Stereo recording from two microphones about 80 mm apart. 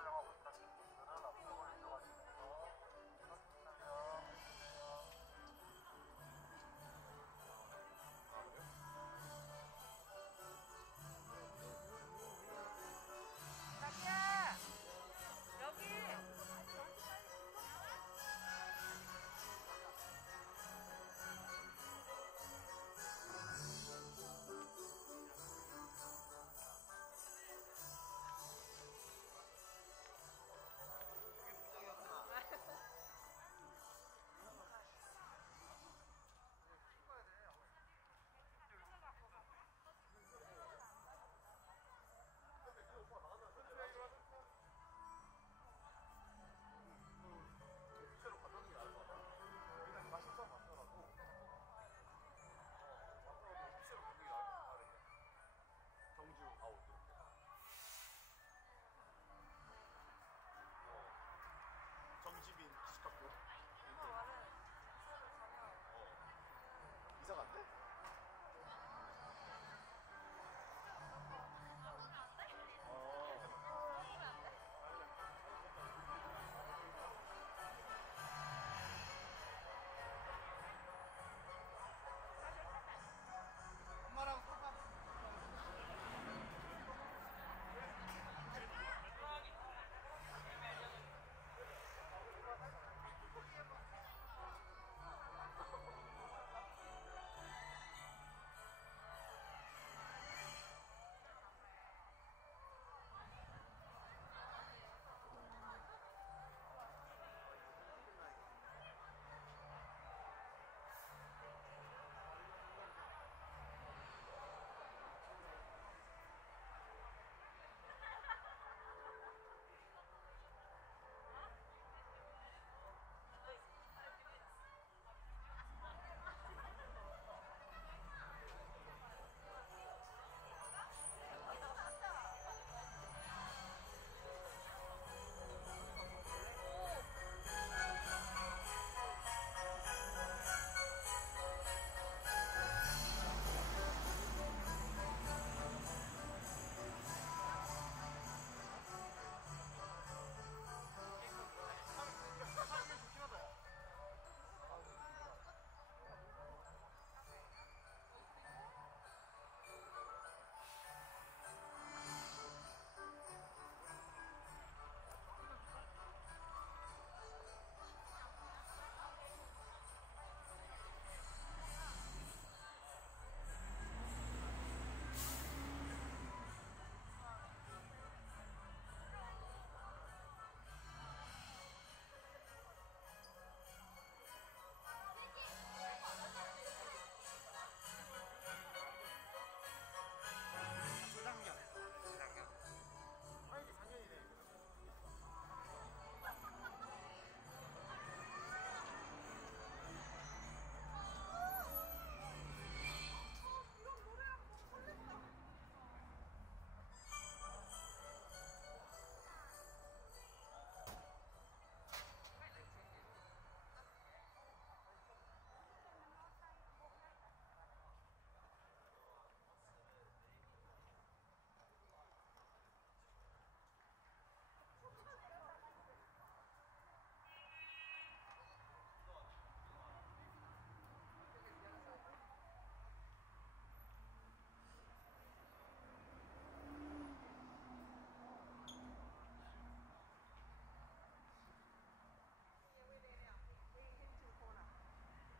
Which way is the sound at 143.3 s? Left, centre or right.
Right.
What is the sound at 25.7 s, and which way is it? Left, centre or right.
Jingle bell, left.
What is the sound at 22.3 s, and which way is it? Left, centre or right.
Music, left.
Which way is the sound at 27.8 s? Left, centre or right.
Left.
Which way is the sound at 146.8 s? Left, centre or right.
Centre.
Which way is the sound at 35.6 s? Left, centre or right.
Left.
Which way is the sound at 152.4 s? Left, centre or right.
Left.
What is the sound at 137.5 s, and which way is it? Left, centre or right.
Jingle bell, left.